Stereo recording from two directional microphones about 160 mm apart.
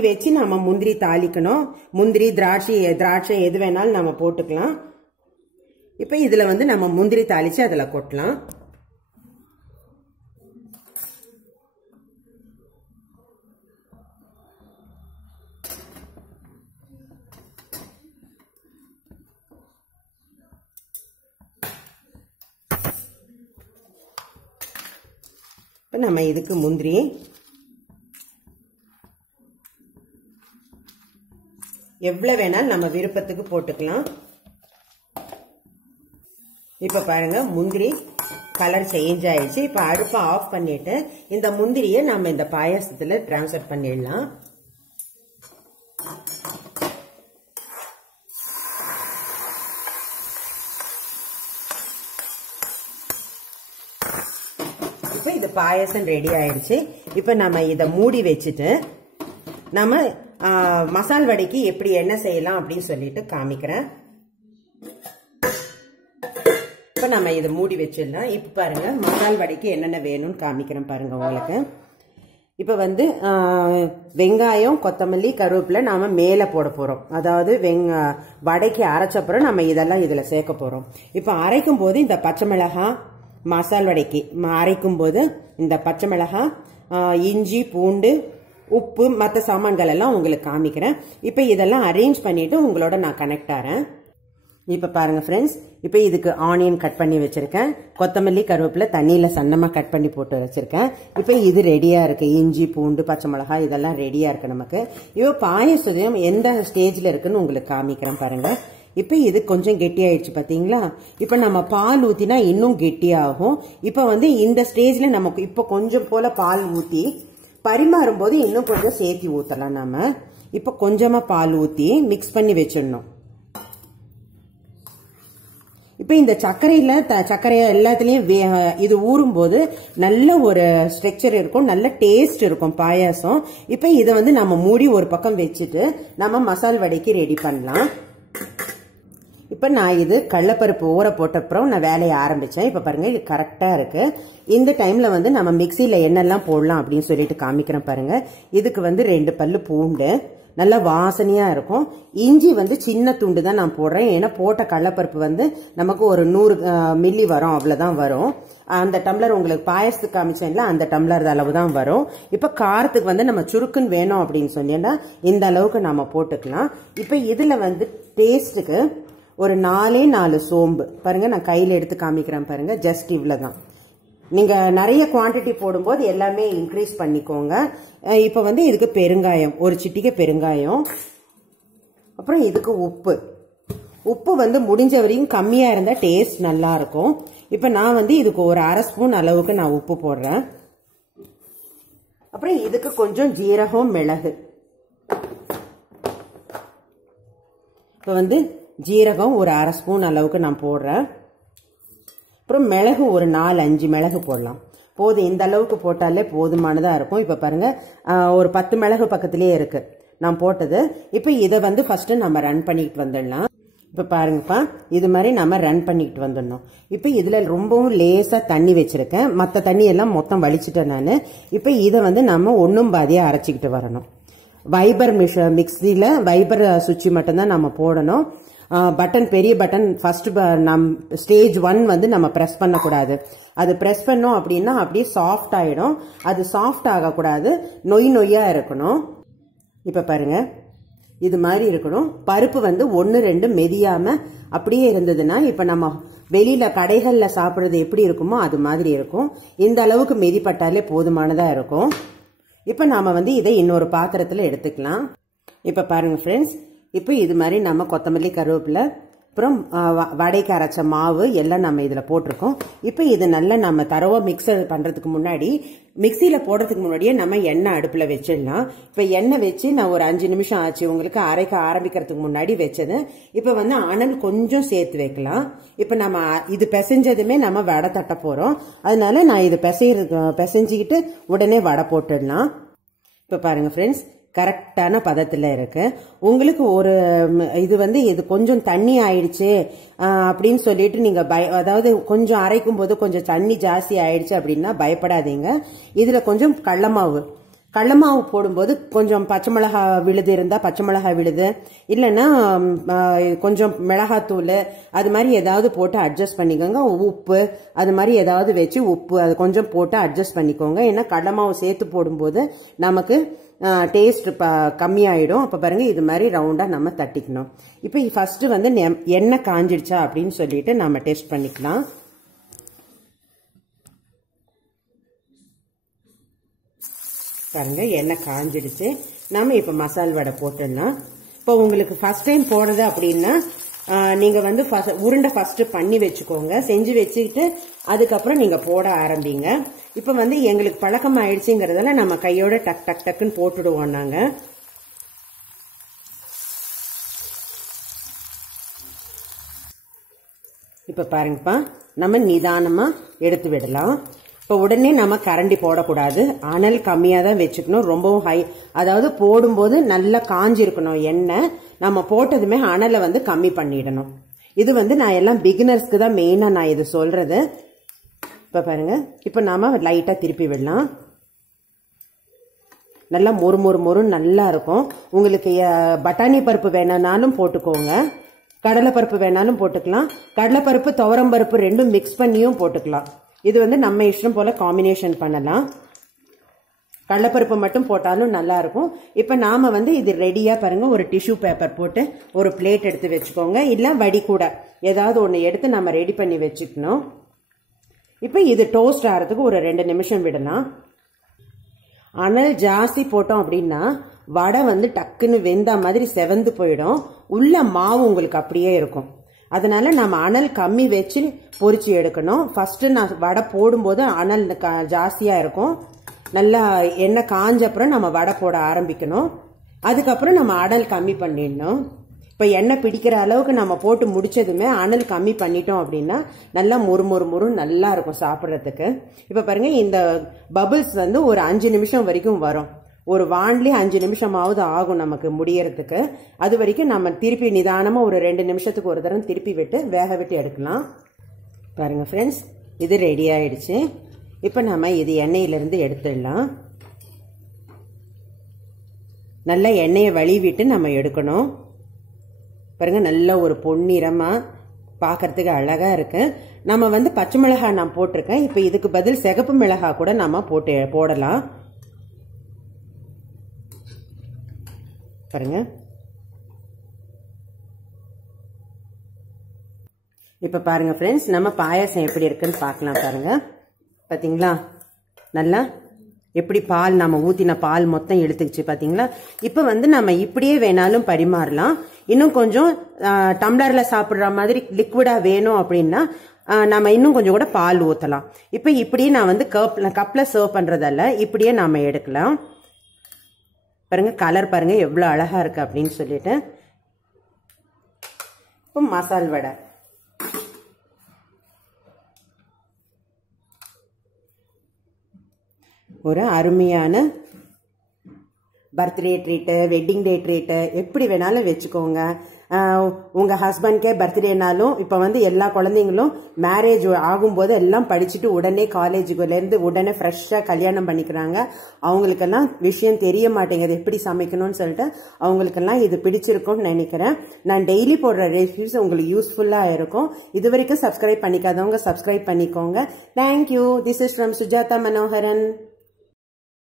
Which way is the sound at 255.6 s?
35° right (ahead or behind).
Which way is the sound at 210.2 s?
15° right (ahead or behind).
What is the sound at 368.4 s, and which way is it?
A woman's voice, 30° right (ahead or behind).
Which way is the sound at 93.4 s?
35° right (ahead or behind).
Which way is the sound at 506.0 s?
40° right (ahead or behind).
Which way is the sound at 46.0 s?
15° right (ahead or behind).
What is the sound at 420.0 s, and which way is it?
A woman's voice, 35° right (ahead or behind).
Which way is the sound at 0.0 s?
55° right (ahead or behind).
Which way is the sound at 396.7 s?
30° right (ahead or behind).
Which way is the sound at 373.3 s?
25° right (ahead or behind).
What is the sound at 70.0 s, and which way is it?
A woman's voice, 45° right (ahead or behind).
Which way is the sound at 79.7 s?
25° right (ahead or behind).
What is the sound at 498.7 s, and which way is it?
A woman's voice, 5° right (ahead or behind).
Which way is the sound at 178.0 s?
35° right (ahead or behind).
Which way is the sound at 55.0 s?
30° right (ahead or behind).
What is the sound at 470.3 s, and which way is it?
A woman's voice, 20° right (ahead or behind).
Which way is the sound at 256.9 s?
30° right (ahead or behind).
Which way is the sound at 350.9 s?
30° right (ahead or behind).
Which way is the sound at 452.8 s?
40° right (ahead or behind).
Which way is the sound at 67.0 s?
35° right (ahead or behind).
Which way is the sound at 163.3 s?
15° right (ahead or behind).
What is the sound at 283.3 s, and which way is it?
A woman's voice, 35° right (ahead or behind).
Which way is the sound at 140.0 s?
25° right (ahead or behind).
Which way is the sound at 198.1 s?
35° right (ahead or behind).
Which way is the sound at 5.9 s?
55° right (ahead or behind).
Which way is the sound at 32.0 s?
40° right (ahead or behind).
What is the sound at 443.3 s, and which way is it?
A woman's voice, 35° right (ahead or behind).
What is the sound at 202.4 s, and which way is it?
Speech, 30° right (ahead or behind).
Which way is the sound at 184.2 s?
20° right (ahead or behind).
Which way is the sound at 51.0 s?
Centre (ahead or behind).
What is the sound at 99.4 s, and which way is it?
Speech, 35° right (ahead or behind).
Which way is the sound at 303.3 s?
30° right (ahead or behind).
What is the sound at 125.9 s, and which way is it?
A woman's voice, 35° right (ahead or behind).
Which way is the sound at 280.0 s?
25° right (ahead or behind).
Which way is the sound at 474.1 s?
Centre (ahead or behind).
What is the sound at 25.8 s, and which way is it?
A woman's voice, 45° right (ahead or behind).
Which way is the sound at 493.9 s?
Centre (ahead or behind).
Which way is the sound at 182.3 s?
20° right (ahead or behind).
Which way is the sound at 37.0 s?
45° right (ahead or behind).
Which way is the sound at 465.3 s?
35° right (ahead or behind).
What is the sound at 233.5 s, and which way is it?
A woman's voice, 25° right (ahead or behind).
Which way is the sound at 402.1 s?
35° right (ahead or behind).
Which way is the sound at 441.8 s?
40° right (ahead or behind).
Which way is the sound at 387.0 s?
30° right (ahead or behind).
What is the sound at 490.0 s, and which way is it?
A woman's voice, centre (ahead or behind).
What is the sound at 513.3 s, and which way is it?
A woman's voice, 20° right (ahead or behind).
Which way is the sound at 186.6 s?
35° right (ahead or behind).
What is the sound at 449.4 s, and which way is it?
A woman's voice, 40° right (ahead or behind).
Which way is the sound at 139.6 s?
25° right (ahead or behind).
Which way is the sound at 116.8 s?
25° right (ahead or behind).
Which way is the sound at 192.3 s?
Centre (ahead or behind).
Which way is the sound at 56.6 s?
50° right (ahead or behind).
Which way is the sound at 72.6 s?
35° right (ahead or behind).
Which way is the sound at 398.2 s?
30° right (ahead or behind).